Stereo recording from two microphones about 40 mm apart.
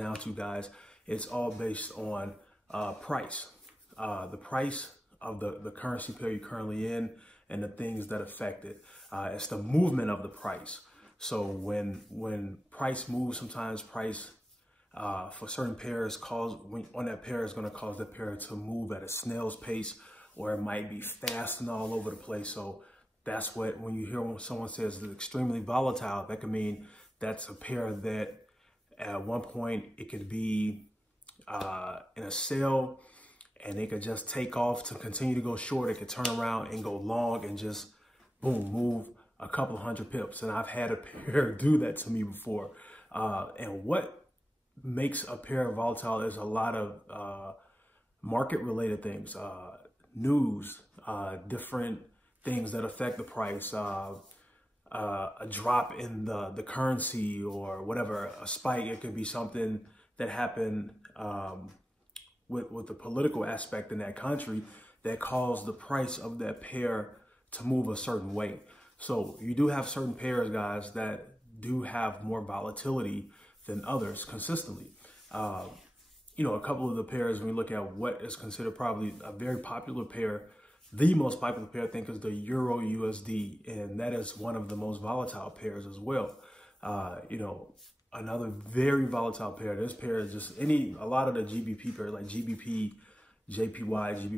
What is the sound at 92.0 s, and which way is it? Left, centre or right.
Speech, centre.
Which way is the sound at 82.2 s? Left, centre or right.
Left.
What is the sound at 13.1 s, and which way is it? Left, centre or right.
Speech, left.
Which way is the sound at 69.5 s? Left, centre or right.
Left.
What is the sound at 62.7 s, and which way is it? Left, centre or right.
Speech, left.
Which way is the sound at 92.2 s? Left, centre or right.
Left.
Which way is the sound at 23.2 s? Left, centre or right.
Left.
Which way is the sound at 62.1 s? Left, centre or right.
Centre.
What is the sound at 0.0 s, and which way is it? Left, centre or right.
Speech, left.